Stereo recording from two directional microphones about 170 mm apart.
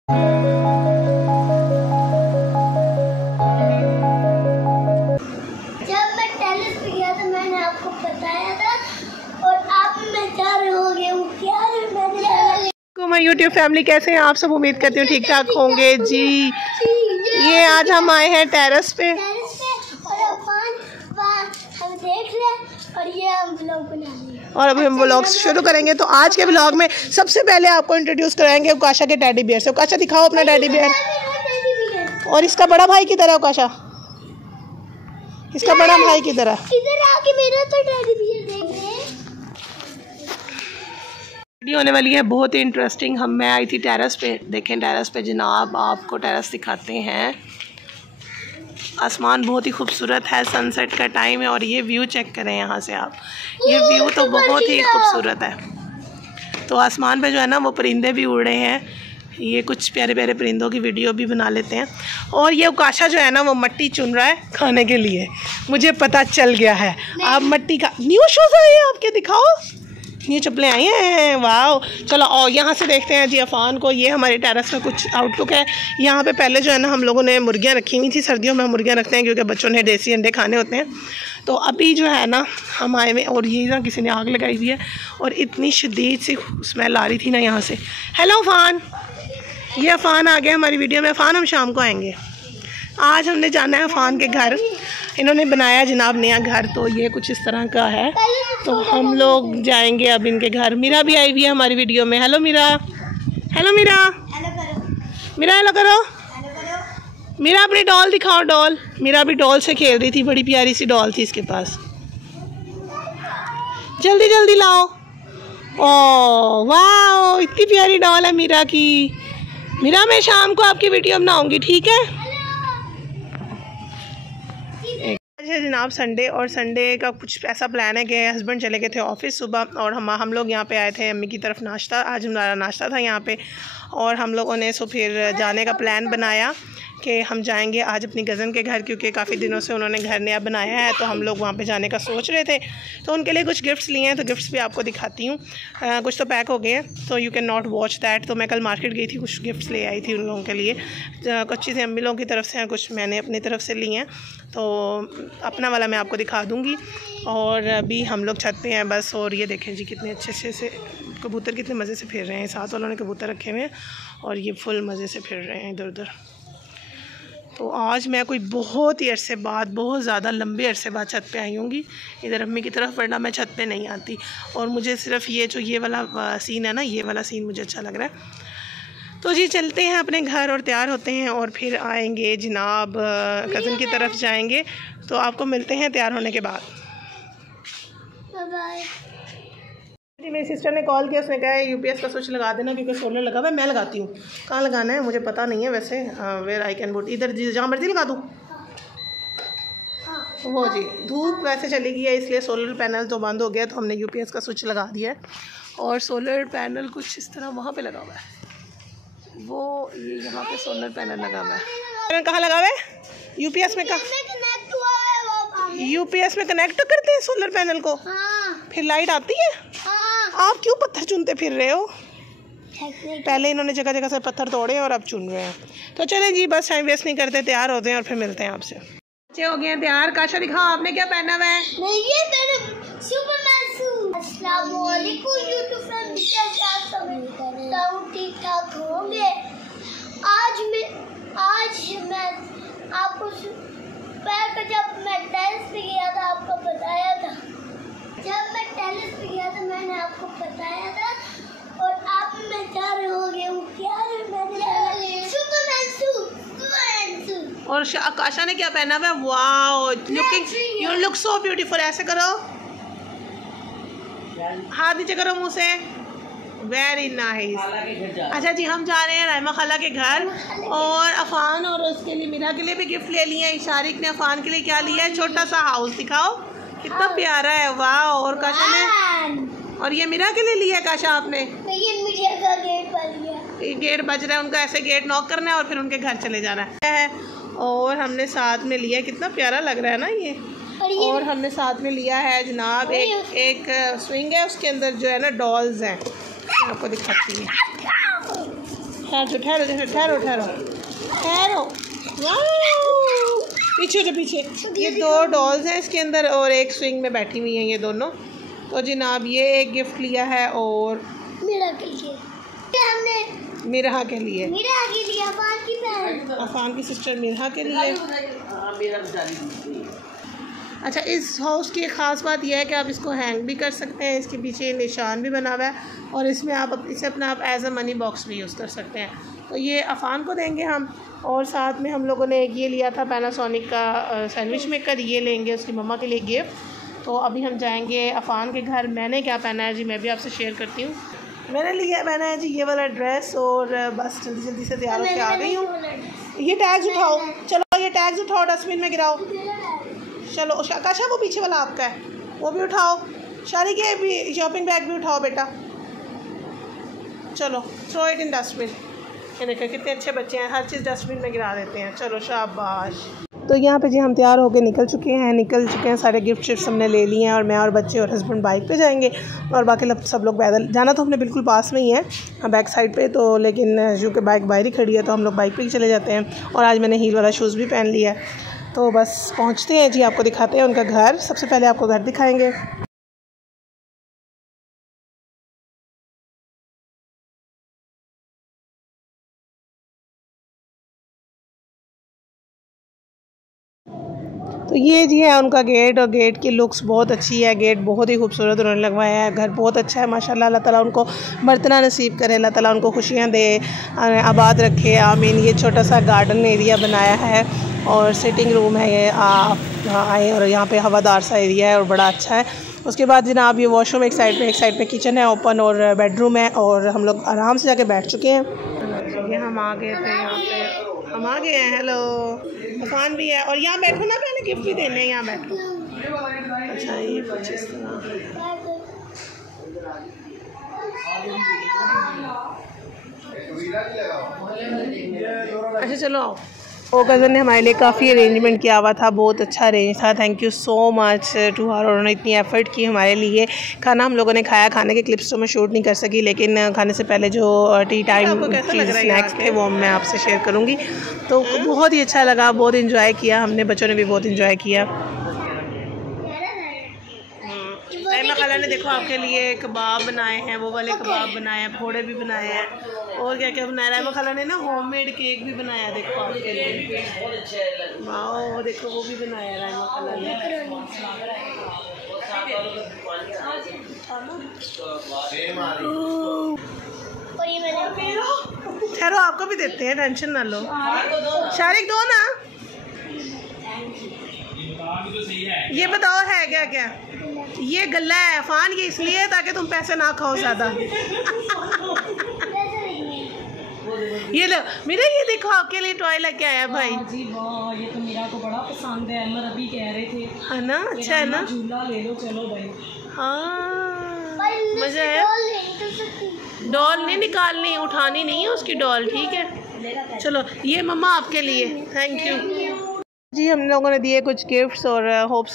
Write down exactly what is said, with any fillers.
जब मैं टेनिस पे गया था मैंने आपको बताया था और आप बेचारे हो गए वो क्या मैंने माय यूट्यूब फैमिली कैसे हैं आप सब। उम्मीद करती हूँ ठीक ठाक होंगे जी। ये आज हम आए हैं टेरेस पे हम देख रहे हैं और ये हम व्लॉग बना रहे हैं और अभी हम व्लॉग शुरू करेंगे। तो आज के व्लॉग में सबसे पहले आपको इंट्रोड्यूस कराएंगे अवकाशा के टेडी बियर से। अवकाशा दिखाओ अपना टेडी बियर। और इसका बड़ा भाई की तरह अवकाशा, इसका बड़ा भाई की तरह इधर आके मेरा तो टेडी बियर देख रहे हैं। वीडियो होने वाली है बहुत ही इंटरेस्टिंग। हम मैं आई थी टेरेस पे, देखें टेरेस पे जनाब आपको टेरेस दिखाते हैं। आसमान बहुत ही खूबसूरत है, सनसेट का टाइम है और ये व्यू चेक करें यहाँ से आप। ये व्यू तो बहुत ही खूबसूरत है। तो आसमान पे जो है ना वो परिंदे भी उड़ रहे हैं। ये कुछ प्यारे प्यारे परिंदों की वीडियो भी बना लेते हैं। और ये अवकाशा जो है ना वो मट्टी चुन रहा है खाने के लिए, मुझे पता चल गया है। आप मट्टी का न्यू शूज़ आए हैं आपके, दिखाओ ये चप्पलें आई हैं। वाह चलो और यहाँ से देखते हैं जी अफान को। ये हमारे टेरेस का कुछ आउटलुक है। यहाँ पे पहले जो है ना हम लोगों ने मुर्गियाँ रखी हुई थी। सर्दियों में मुर्गियाँ रखते हैं क्योंकि बच्चों ने देसी अंडे खाने होते हैं। तो अभी जो है ना हम आए हुए और ये ना किसी ने आग लगाई हुई है और इतनी शदीद सी स्मेल आ रही थी ना यहाँ से। हेलो अफान, ये अफान आ गया हमारी वीडियो में। अफान हम शाम को आएँगे। आज हमने जाना है अफान के घर। इन्होंने बनाया जनाब नया घर, तो ये कुछ इस तरह का है। तो हम लोग जाएंगे अब इनके घर। मीरा भी आई हुई है हमारी वीडियो में। Hello Meera, hello Meera, Meera hello करो। मीरा अपनी डॉल दिखाओ। डॉल मीरा भी डॉल से खेल रही थी, बड़ी प्यारी सी डॉल थी इसके पास। जल्दी जल्दी लाओ। ओह वाह इतनी प्यारी डॉल है मीरा की। मीरा मैं शाम को आपकी वीडियो बनाऊंगी, ठीक है। आज है जनाब संडे और संडे का कुछ ऐसा प्लान है कि हस्बैंड चले गए थे ऑफिस सुबह और हम हम लोग यहाँ पे आए थे अम्मी की तरफ नाश्ता। आज हमारा नाश्ता था यहाँ पे और हम लोगों ने सो फिर जाने का प्लान बनाया कि हम जाएंगे आज अपनी कज़न के घर, क्योंकि काफ़ी दिनों से उन्होंने घर नया बनाया है। तो हम लोग वहाँ पे जाने का सोच रहे थे। तो उनके लिए कुछ गिफ्ट्स लिए हैं, तो गिफ्ट्स भी आपको दिखाती हूँ। कुछ तो पैक हो गए हैं, तो you can not watch that. तो मैं कल मार्केट गई थी, कुछ गिफ्ट्स ले आई थी उन लोगों के लिए। कुछ चीज़ें अम्मी लोगों की तरफ से हैं, कुछ मैंने अपनी तरफ से ली हैं। तो अपना वाला मैं आपको दिखा दूँगी। और अभी हम लोग छत पे हैं बस। और ये देखें जी कितने अच्छे अच्छे से कबूतर कितने मज़े से फिर रहे हैं। साथ वालों ने कबूतर रखे हुए हैं और ये फुल मज़े से फिर रहे हैं इधर उधर। तो आज मैं कोई बहुत ही अरसे बाद, बहुत ज़्यादा लंबे अरसे बाद छत पे आई होंगी इधर अम्मी की तरफ, वरना मैं छत पे नहीं आती। और मुझे सिर्फ ये जो ये वाला सीन है ना, ये वाला सीन मुझे अच्छा लग रहा है। तो जी चलते हैं अपने घर और तैयार होते हैं और फिर आएंगे जनाब कज़न की तरफ जाएंगे। तो आपको मिलते हैं तैयार होने के बाद। Bye bye. जी मेरी सिस्टर ने कॉल किया, उसने कहा है यूपीएस का स्विच लगा देना क्योंकि सोलर लगा हुआ है। मैं लगाती हूँ। कहाँ लगाना है मुझे पता नहीं है वैसे। वेयर आई कैन बुट, इधर जहाँ मर्जी लगा दूँ। वो जी धूप वैसे चली गई है इसलिए सोलर पैनल तो बंद हो गया, तो हमने यूपीएस का स्विच लगा दिया है। और सोलर पैनल कुछ इस तरह वहाँ पर लगा हुआ है, वो यहाँ पर सोलर पैनल लगा हुआ है। कहाँ लगा हुआ है? यूपीएस में। कहाँ यूपीएस में कनेक्ट करते हैं सोलर पैनल को? हाँ। फिर लाइट आती है? हाँ। आप क्यों पत्थर चुनते फिर रहे हो? पहले इन्होंने जगह जगह से पत्थर तोड़े और अब चुन रहे हैं। तो चलें जी बस टाइम वेस्ट नहीं करते, तैयार होते हैं और फिर मिलते हैं आपसे। बच्चे हो गए हैं तैयार। काशा दिखाओ आपने क्या पहना हुआ है? ये सुपरमैन सूट। अस्सलाम वालेकुम यूट्यूब फैमिली, सब ठीक ठाक होंगे। आज मैं आज मैं आपको पहले जब मैं टेनिस पे गया था आपको बताया था। जब मैं टेनिस पे गया था मैंने आपको बताया था और आप बेचारे हो गए वो क्या मैंने सुपरमैन सूट सुपरमैन सूट। और आकाशा ने क्या पहना हुआ है? Wow looking you look so beautiful. ऐसे करो हाथ नीचे करो मुंह से। Very nice. अच्छा जी, हम जा रहे हैं राइमा खाला के घर और अफान और उसके लिए मीरा के लिए भी गिफ्ट ले लिया है। इशारिक ने अफान के लिए क्या लिया है? छोटा सा हाउस। दिखाओ कितना प्यारा है। वाह। और काशा ने, और ये मीरा के लिए लिया है काशा आपने? ये मीरा का गेट बज गया। ये गेट बज रहा है, उनका ऐसे गेट नॉक करना है और फिर उनके घर चले जाना है। और हमने साथ में लिया, कितना प्यारा लग रहा है ना ये। और हमने साथ में लिया है जनाब एक एक स्विंग है, उसके अंदर जो है ना डॉल्स हैं, आपको दिखाती है। ठहरो ठहरो ठहरो ठहरो ठहरो पीछे जो पीछे ये दो डॉल्स हैं इसके अंदर और एक स्विंग में बैठी हुई हैं ये दोनों। तो जनाब ये एक गिफ्ट लिया है और मीरा के लिए, हमने मीरा के लिए मीरा के लिए अफान की बहन अफान की सिस्टर मीरा के लिए। अच्छा, इस हाउस की ख़ास बात यह है कि आप इसको हैंग भी कर सकते हैं, इसके पीछे निशान भी बना हुआ है और इसमें आप इसे अपना आप एज अ मनी बॉक्स भी यूज़ कर सकते हैं। तो ये अफान को देंगे हम। और साथ में हम लोगों ने एक ये लिया था पैनासोनिक का सैंडविच मेकर, ये लेंगे उसकी मम्मा के लिए गिफ्ट। तो अभी हम जाएंगे अफान के घर। मैंने क्या पहना है जी, मैं भी आपसे शेयर करती हूँ। मैंने लिया पहना है जी ये वाला ड्रेस और बस जल्दी जल्दी से तैयार होकर आ गई हूँ। ये टैग्स उठाओ, चलो ये टैग्स उठाओ, डस्टबिन में गिराओ। चलो काशा वो पीछे वाला आपका है, वो भी उठाओ। शारी के भी शॉपिंग बैग भी उठाओ बेटा। चलो थ्रो इट इन डस्टबिन। ये देखो कितने अच्छे बच्चे हैं, हर चीज़ डस्टबिन में गिरा देते हैं। चलो शाबाश। तो यहाँ पे जी हम तैयार होकर निकल चुके हैं निकल चुके हैं सारे गिफ्ट शिफ्ट हमने ले लिए हैं और मैं और बच्चे और हस्बैंड बाइक पे जाएंगे और बाकी सब लोग पैदल। जाना तो हमने बिल्कुल पास में ही है, हम बैक साइड पे, तो लेकिन क्योंकि बाइक बाहर ही खड़ी है तो हम लोग बाइक पे ही चले जाते हैं। और आज मैंने हील वाला शूज़ भी पहन लिया है। तो बस पहुँचते हैं जी, आपको दिखाते हैं उनका घर। सबसे पहले आपको घर दिखाएँगे। तो ये जी है उनका गेट और गेट की लुक्स बहुत अच्छी है। गेट बहुत ही खूबसूरत उन्होंने लगवाया है। घर बहुत अच्छा है माशाल्लाह। अल्लाह ताला उनको बर्तना नसीब करे, अल्लाह ताला उनको खुशियाँ दे, आबाद रखे, आमीन। ये छोटा सा गार्डन एरिया बनाया है और सिटिंग रूम है ये, आप यहाँ आए और यहाँ पे हवादार सा एरिया है और बड़ा अच्छा है। उसके बाद जनाब ये वॉशरूम एक साइड पे, एक साइड पे किचन है ओपन और बेडरूम है और हम लोग आराम से जाके बैठ चुके हैं। ये हम आ गए थे यहाँ पे, हम आ गए हैं। हेलो, अफान भी है और यहाँ बैठो ना, मैंने गिफ्ट भी देने हैं, यहाँ बैठो। अच्छा ये कुछ इस तरह अच्छा चलो। वो कज़न ने हमारे लिए काफ़ी अरेंजमेंट किया हुआ था, बहुत अच्छा अरेंज था। Thank you so much to her, उन्होंने इतनी एफ़र्ट की हमारे लिए। खाना हम लोगों ने खाया, खाने के क्लिप्स तो मैं शूट नहीं कर सकी, लेकिन खाने से पहले जो टी टाइम स्नैक्स थे वो मैं आपसे शेयर करूँगी। तो बहुत ही अच्छा लगा, बहुत इंजॉय किया हमने, बच्चों ने भी बहुत इंजॉय किया। राइमा खाला ने देखो आपके लिए कबाब बनाए हैं, वो वाले कबाब बनाए हैं, पकौड़े भी बनाए हैं और क्या क्या बनाया। राइमा खाला ने ना होममेड केक भी बनाया, देखो आपके लिए। वाओ, देखो वो भी बनाया राइमा खाला ने। ठहरो आपको भी देते हैं, टेंशन ना लो। शारिक दो ना। ये बताओ है क्या क्या? ये गल्ला है अफान, ये इसलिए ताकि तुम पैसे ना खाओ ज़्यादा। ये लो मेरे, ये देखो आपके लिए टॉय लेके आया भाई। जी वाह, ये तो मीरा को बड़ा पसंद है, अमर अभी कह रहे थे है ना। अच्छा है ना, झूला ले लो। चलो भाई, हाँ मजा है। डॉल नहीं निकालनी, उठानी नहीं है उसकी डॉल, ठीक है। चलो ये मम्मा आपके लिए, थैंक यू जी। हम लोगों ने दिए कुछ गिफ्ट्स और होप्स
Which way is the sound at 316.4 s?
45° right (ahead or behind).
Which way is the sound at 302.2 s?
35° right (ahead or behind).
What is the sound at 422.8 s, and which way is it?
A woman's voice, 50° right (ahead or behind).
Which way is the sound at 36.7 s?
40° left (ahead or behind).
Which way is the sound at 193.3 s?
25° right (ahead or behind).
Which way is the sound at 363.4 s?
20° left (ahead or behind).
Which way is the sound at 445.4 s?
20° left (ahead or behind).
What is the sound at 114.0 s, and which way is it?
Speech, 10° left (ahead or behind).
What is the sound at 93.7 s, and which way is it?
A woman's voice, 10° right (ahead or behind).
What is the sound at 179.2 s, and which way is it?
Speech, centre (ahead or behind).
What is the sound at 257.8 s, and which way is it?
Speech, 5° right (ahead or behind).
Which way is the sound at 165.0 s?
15° left (ahead or behind).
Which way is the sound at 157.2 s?
35° right (ahead or behind).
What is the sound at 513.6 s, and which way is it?
Speech, 15° left (ahead or behind).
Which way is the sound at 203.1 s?
30° right (ahead or behind).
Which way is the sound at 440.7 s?
10° right (ahead or behind).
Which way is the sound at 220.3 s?
20° right (ahead or behind).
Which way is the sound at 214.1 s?
35° right (ahead or behind).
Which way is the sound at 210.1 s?
25° left (ahead or behind).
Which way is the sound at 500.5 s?
10° right (ahead or behind).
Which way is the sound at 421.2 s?
35° right (ahead or behind).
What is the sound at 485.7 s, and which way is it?
A woman's voice, 20° right (ahead or behind).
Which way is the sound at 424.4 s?
45° right (ahead or behind).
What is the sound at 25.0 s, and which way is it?
A woman's voice, 20° right (ahead or behind).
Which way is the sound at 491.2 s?
10° right (ahead or behind).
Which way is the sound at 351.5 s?
40° right (ahead or behind).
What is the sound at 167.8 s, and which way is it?
Speech, centre (ahead or behind).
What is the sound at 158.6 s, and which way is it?
Speech, 10° right (ahead or behind).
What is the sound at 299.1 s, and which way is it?
A woman's voice, 25° right (ahead or behind).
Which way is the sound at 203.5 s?
20° right (ahead or behind).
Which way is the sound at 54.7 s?
Centre (ahead or behind).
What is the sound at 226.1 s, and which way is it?
A woman's voice, 25° right (ahead or behind).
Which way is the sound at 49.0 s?
Centre (ahead or behind).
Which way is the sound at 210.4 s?
15° right (ahead or behind).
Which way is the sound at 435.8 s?
25° right (ahead or behind).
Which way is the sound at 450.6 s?
10° left (ahead or behind).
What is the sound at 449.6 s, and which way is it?
Speech, 10° left (ahead or behind).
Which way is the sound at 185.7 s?
5° left (ahead or behind).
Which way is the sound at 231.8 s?
30° right (ahead or behind).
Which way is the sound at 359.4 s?
Centre (ahead or behind).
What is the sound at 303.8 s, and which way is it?
Speech, 45° right (ahead or behind).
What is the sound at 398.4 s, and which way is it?
A man's voice, 5° left (ahead or behind).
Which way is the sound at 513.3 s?
35° left (ahead or behind).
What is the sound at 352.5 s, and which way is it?
A man's voice, 30° right (ahead or behind).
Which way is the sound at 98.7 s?
20° left (ahead or behind).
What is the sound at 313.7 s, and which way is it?
A woman's voice, 5° right (ahead or behind).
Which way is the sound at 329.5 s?
10° right (ahead or behind).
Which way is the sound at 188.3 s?
25° right (ahead or behind).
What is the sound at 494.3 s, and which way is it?
A woman's voice, 5° right (ahead or behind).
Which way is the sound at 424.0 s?
65° right (ahead or behind).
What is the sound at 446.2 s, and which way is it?
A woman's voice, 5° left (ahead or behind).